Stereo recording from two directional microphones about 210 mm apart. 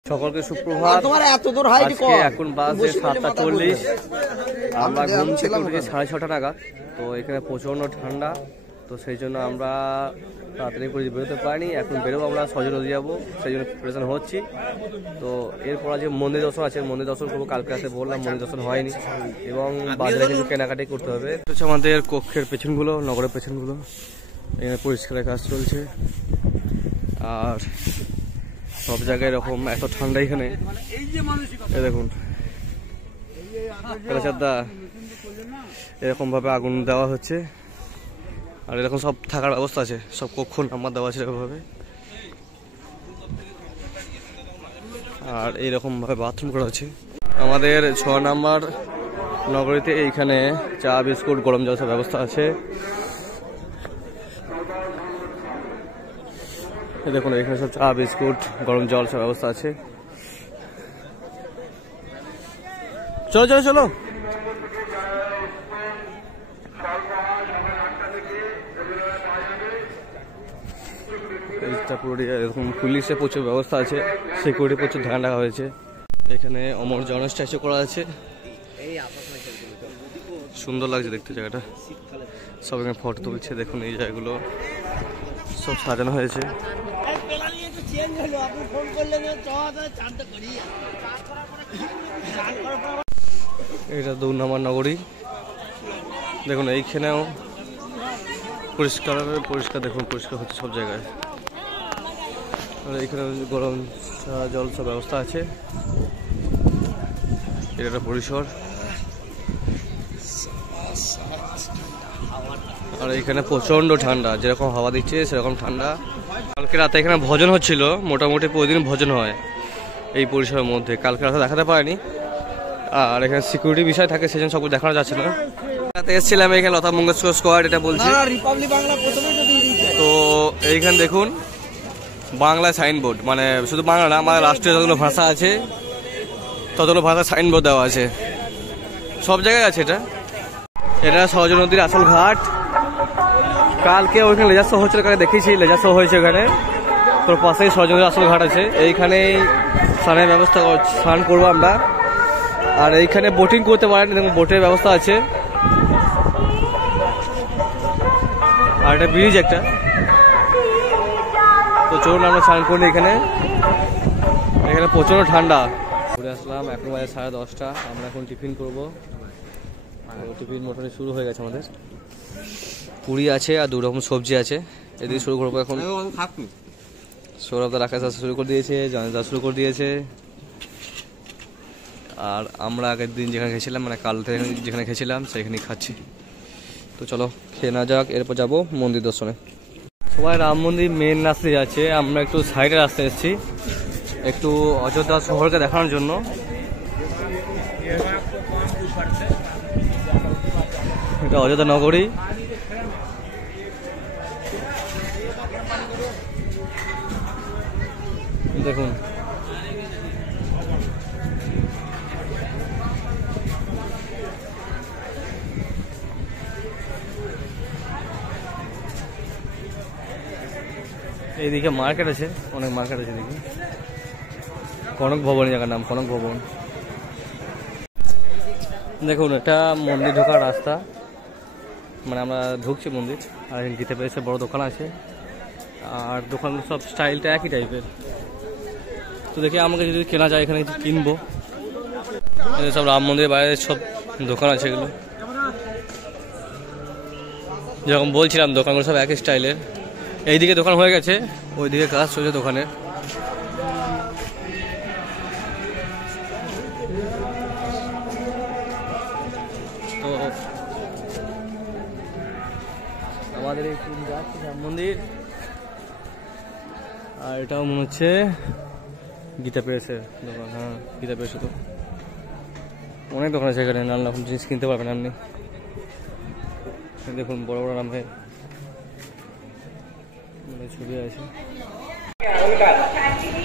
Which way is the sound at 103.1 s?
5° right (ahead or behind).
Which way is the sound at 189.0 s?
10° right (ahead or behind).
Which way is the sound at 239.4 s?
35° right (ahead or behind).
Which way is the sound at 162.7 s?
15° left (ahead or behind).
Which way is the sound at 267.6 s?
40° left (ahead or behind).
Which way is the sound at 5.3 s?
20° left (ahead or behind).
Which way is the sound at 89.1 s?
30° left (ahead or behind).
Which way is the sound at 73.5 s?
10° right (ahead or behind).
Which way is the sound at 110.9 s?
45° left (ahead or behind).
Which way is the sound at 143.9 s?
10° left (ahead or behind).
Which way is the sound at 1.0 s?
25° left (ahead or behind).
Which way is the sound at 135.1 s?
20° right (ahead or behind).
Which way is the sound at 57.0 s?
20° left (ahead or behind).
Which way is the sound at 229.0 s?
30° left (ahead or behind).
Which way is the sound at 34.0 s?
5° right (ahead or behind).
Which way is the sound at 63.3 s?
25° left (ahead or behind).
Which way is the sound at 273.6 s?
25° left (ahead or behind).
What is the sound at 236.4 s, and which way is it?
A man's voice, 5° left (ahead or behind).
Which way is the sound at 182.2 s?
10° right (ahead or behind).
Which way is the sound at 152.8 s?
15° right (ahead or behind).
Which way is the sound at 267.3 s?
30° left (ahead or behind).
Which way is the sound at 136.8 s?
5° right (ahead or behind).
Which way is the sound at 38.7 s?
10° right (ahead or behind).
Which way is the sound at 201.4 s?
5° left (ahead or behind).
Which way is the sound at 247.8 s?
5° left (ahead or behind).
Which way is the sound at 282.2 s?
50° left (ahead or behind).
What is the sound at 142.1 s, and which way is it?
Speech, 5° left (ahead or behind).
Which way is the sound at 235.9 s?
15° left (ahead or behind).